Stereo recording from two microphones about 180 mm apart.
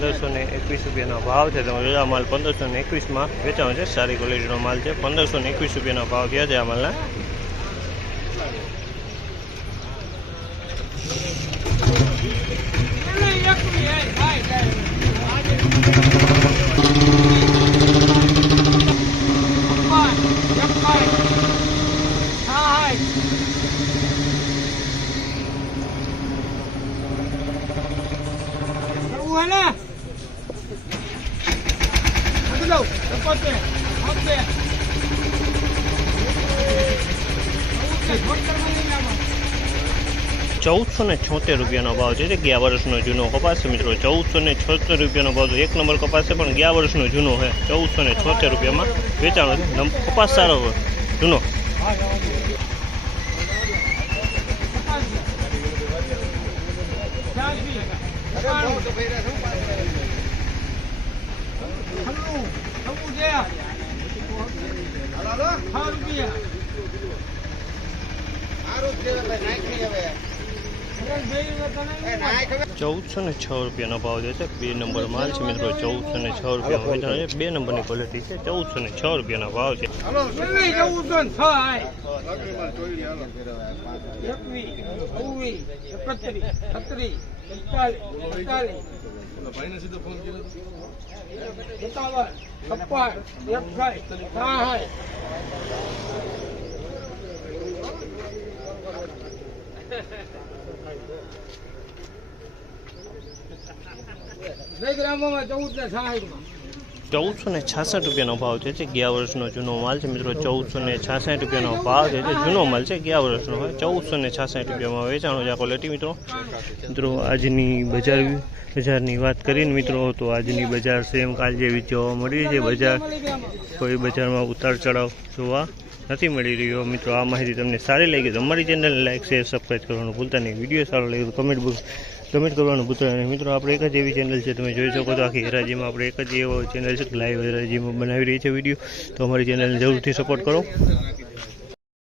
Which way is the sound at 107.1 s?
Centre (ahead or behind).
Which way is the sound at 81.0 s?
10° left (ahead or behind).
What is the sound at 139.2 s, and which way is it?
Speech, 5° left (ahead or behind).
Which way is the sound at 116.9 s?
20° right (ahead or behind).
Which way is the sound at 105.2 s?
10° right (ahead or behind).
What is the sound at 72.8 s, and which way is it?
Speech, centre (ahead or behind).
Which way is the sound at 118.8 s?
15° right (ahead or behind).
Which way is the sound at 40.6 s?
Centre (ahead or behind).